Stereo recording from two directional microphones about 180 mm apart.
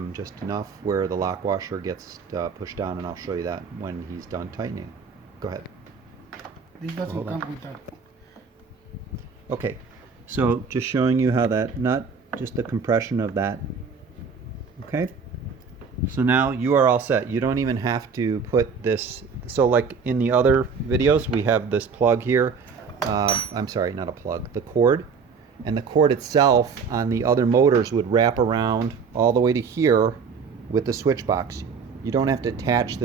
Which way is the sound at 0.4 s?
20° right (ahead or behind).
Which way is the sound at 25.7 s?
25° right (ahead or behind).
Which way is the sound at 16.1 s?
10° right (ahead or behind).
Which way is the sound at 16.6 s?
10° right (ahead or behind).